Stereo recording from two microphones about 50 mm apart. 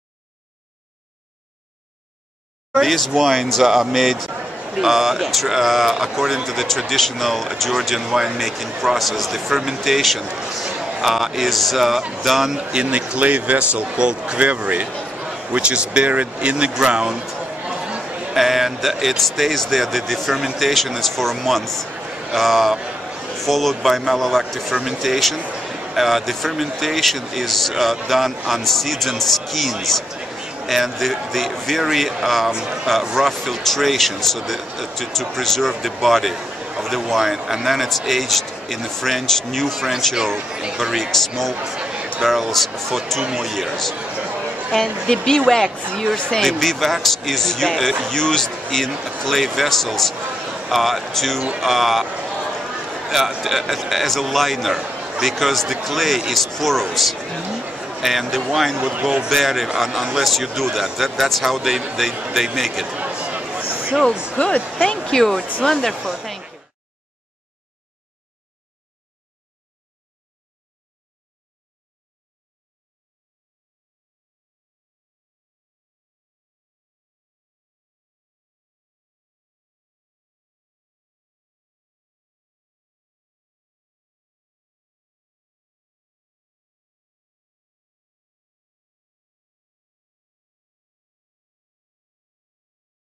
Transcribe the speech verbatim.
These wines are made uh, tr uh, according to the traditional Georgian winemaking process. The fermentation uh, is uh, done in a clay vessel called qvevri, which is buried in the ground, and it stays there. The, the fermentation is for a month, uh, followed by malolactic fermentation. Uh, the fermentation is uh, done on seeds and skins, and the, the very um, uh, rough filtration, so the, uh, to, to preserve the body of the wine, and then it's aged in the French, new French oak in barriques, small barrels, for two more years. And the bee wax, you're saying? The bee wax is bee wax. Uh, used in clay vessels uh, to uh, uh, as a liner, because the clay is porous. Mm-hmm. And the wine would go bad if, un, unless you do that. that. That's how they, they, they make it. So good. Thank you. It's wonderful. Thank you.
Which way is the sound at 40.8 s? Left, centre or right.
Centre.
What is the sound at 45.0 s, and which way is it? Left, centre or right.
Speech, centre.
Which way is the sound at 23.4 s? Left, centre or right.
Centre.